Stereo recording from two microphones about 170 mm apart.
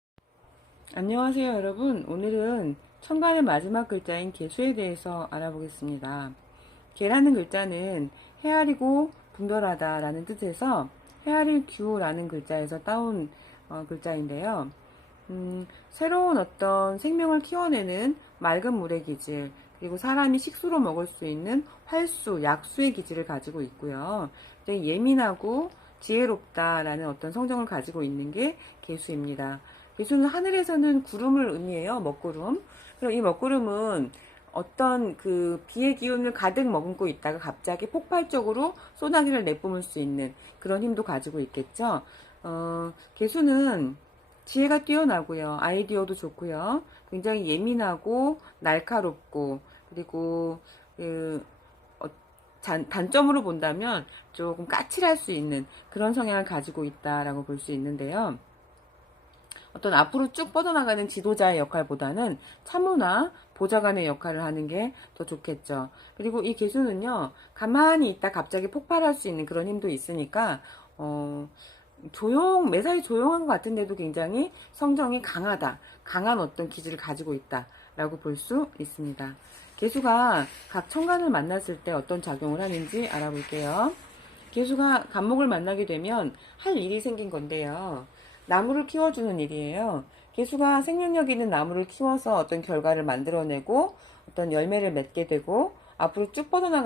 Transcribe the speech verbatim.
안녕하세요 여러분. 오늘은 천간의 마지막 글자인 개수에 대해서 알아보겠습니다. 개라는 글자는 헤아리고 분별하다 라는 뜻에서 헤아릴 규라는 글자에서 따온 어, 글자인데요. 음, 새로운 어떤 생명을 키워내는 맑은 물의 기질, 그리고 사람이 식수로 먹을 수 있는 활수, 약수의 기질을 가지고 있고요. 굉장히 예민하고 지혜롭다라는 어떤 성정을 가지고 있는 게 개수입니다. 개수는 하늘에서는 구름을 의미해요. 먹구름. 그럼 이 먹구름은 어떤 그 비의 기운을 가득 머금고 있다가 갑자기 폭발적으로 소나기를 내뿜을 수 있는 그런 힘도 가지고 있겠죠. 어, 개수는 지혜가 뛰어나고요. 아이디어도 좋고요. 굉장히 예민하고 날카롭고, 그리고 그 어, 단, 단점으로 본다면 조금 까칠할 수 있는 그런 성향을 가지고 있다라고 볼 수 있는데요. 어떤 앞으로 쭉 뻗어나가는 지도자의 역할보다는 참모나 보좌관의 역할을 하는 게 더 좋겠죠. 그리고 이 개수는요, 가만히 있다 갑자기 폭발할 수 있는 그런 힘도 있으니까 어, 조용, 매사에 조용한 것 같은데도 굉장히 성정이 강하다, 강한 어떤 기질을 가지고 있다 라고 볼 수 있습니다. 개수가 각 천간을 만났을 때 어떤 작용을 하는지 알아볼게요. 개수가 간목을 만나게 되면 할 일이 생긴 건데요, 나무를 키워주는 일이에요. 개수가 생명력 있는 나무를 키워서 어떤 결과를 만들어내고 어떤 열매를 맺게 되고 앞으로 쭉 뻗어나가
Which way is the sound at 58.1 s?
25° left (ahead or behind).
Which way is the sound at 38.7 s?
20° left (ahead or behind).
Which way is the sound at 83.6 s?
25° left (ahead or behind).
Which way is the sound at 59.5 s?
25° left (ahead or behind).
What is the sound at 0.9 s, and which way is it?
Speech, 25° left (ahead or behind).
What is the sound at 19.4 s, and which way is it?
Speech, 20° left (ahead or behind).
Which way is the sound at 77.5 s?
20° left (ahead or behind).